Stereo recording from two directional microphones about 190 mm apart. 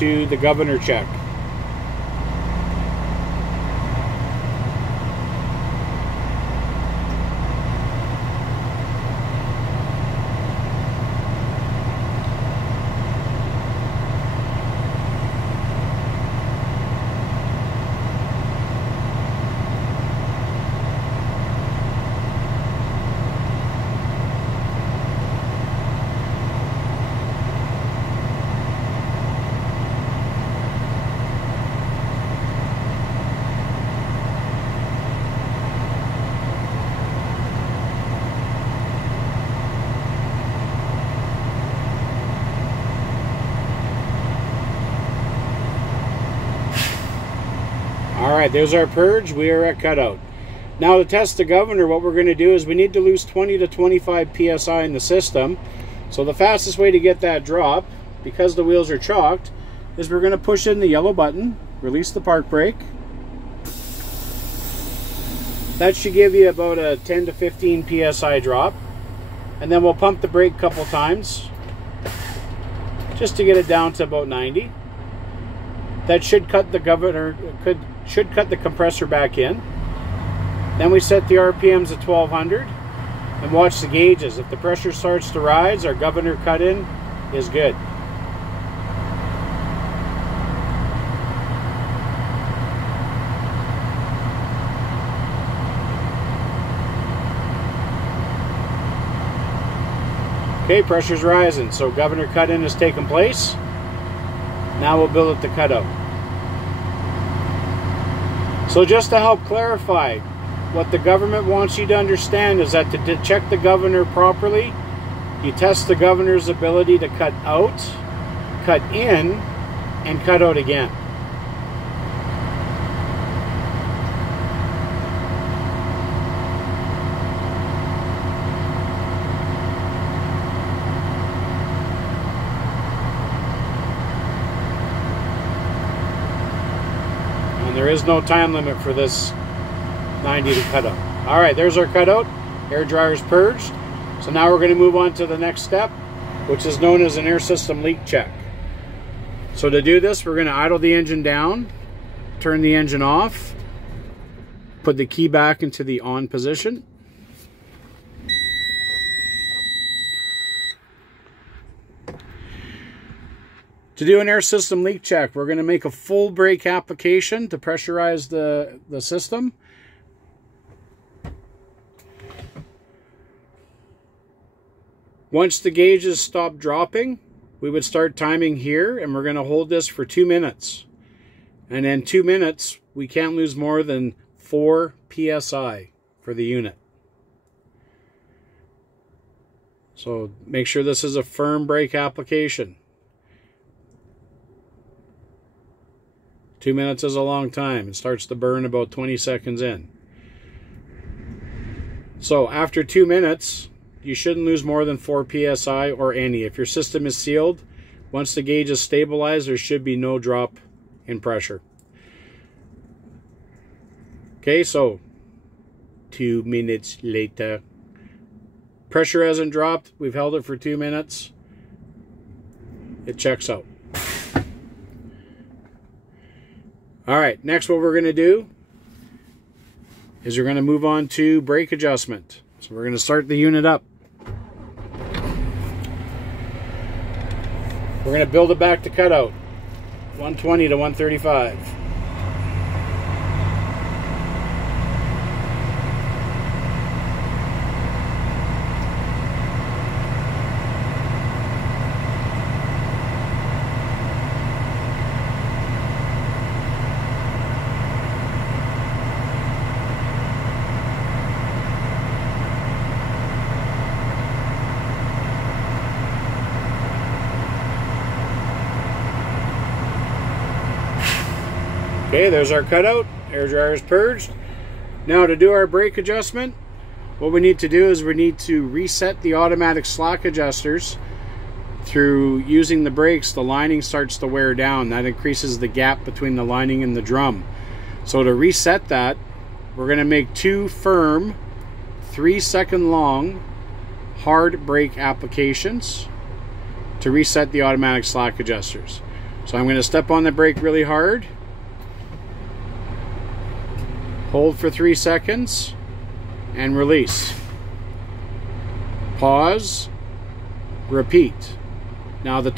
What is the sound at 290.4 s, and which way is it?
Speech, 5° right (ahead or behind).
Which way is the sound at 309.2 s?
Centre (ahead or behind).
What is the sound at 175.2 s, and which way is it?
Speech, 5° right (ahead or behind).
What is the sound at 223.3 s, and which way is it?
Speech, 5° right (ahead or behind).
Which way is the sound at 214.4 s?
5° right (ahead or behind).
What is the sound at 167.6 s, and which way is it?
Speech, 15° left (ahead or behind).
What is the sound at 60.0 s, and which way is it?
Speech, 20° right (ahead or behind).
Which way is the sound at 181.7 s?
5° right (ahead or behind).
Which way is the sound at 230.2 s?
Centre (ahead or behind).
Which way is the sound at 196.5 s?
5° right (ahead or behind).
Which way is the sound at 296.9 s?
5° right (ahead or behind).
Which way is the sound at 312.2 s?
5° right (ahead or behind).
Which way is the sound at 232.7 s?
15° left (ahead or behind).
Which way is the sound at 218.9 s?
5° right (ahead or behind).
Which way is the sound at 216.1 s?
5° right (ahead or behind).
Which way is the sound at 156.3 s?
15° left (ahead or behind).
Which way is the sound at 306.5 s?
5° right (ahead or behind).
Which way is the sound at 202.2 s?
5° right (ahead or behind).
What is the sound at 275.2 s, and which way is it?
Speech, 10° right (ahead or behind).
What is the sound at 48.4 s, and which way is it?
Speech, 10° right (ahead or behind).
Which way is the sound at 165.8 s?
Centre (ahead or behind).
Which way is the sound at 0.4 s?
10° right (ahead or behind).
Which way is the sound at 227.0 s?
5° right (ahead or behind).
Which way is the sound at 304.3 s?
5° right (ahead or behind).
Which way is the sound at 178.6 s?
5° right (ahead or behind).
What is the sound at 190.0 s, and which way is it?
Speech, centre (ahead or behind).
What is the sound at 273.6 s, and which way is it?
Speech, 10° right (ahead or behind).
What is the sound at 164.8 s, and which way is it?
Speech, 15° left (ahead or behind).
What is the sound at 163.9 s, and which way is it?
Speech, centre (ahead or behind).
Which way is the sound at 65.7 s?
10° right (ahead or behind).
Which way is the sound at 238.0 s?
15° right (ahead or behind).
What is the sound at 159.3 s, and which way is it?
Fire alarm, 10° right (ahead or behind).